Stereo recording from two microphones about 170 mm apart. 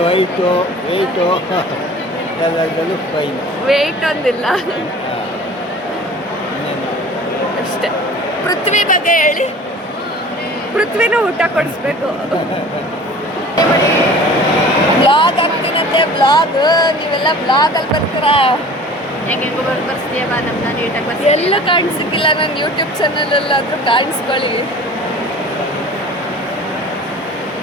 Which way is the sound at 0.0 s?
30° left (ahead or behind).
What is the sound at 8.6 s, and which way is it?
A woman's voice, 50° left (ahead or behind).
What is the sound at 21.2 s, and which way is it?
Speech, 40° left (ahead or behind).